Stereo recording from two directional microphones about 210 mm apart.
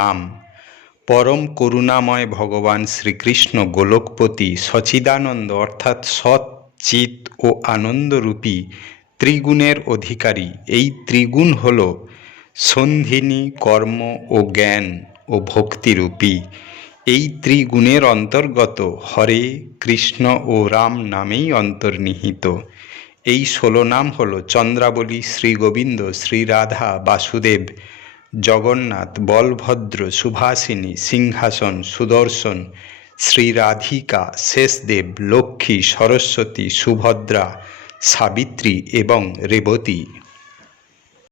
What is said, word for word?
আম। পরম করুণাময় ভগবান শ্রীকৃষ্ণ গোলকপতি সচিদানন্দ অর্থাৎ সৎ, চিৎ ও আনন্দরূপী ত্রিগুণের অধিকারী। এই ত্রিগুণ হল সন্ধিনী, কর্ম ও জ্ঞান ও ভক্তিরূপী। এই ত্রিগুণের অন্তর্গত হরে, কৃষ্ণ ও রাম নামেই অন্তর্নিহিত। এই ষোলো নাম হল চন্দ্রাবলী, শ্রীগোবিন্দ, শ্রীরাধা, বাসুদেব, জগন্নাথ, বলভদ্র, সুভাষিনী, সিংহাসন, সুদর্শন, শ্রীরাধিকা, শেষদেব, লক্ষ্মী, সরস্বতী, সুভদ্রা, সাবিত্রী এবং রেবতী।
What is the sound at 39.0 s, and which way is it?
A man's voice, 30° left (ahead or behind).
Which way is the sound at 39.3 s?
50° left (ahead or behind).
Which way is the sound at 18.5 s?
50° left (ahead or behind).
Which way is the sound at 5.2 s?
30° left (ahead or behind).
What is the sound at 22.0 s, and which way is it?
A man's voice, 50° left (ahead or behind).